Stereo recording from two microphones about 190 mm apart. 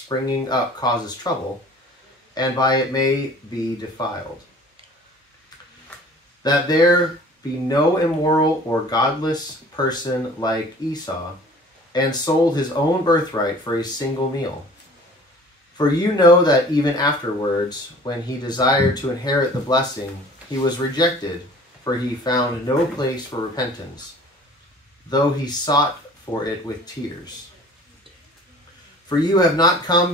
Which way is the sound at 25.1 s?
20° left (ahead or behind).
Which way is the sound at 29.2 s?
20° left (ahead or behind).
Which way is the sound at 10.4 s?
20° left (ahead or behind).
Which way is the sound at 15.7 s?
20° left (ahead or behind).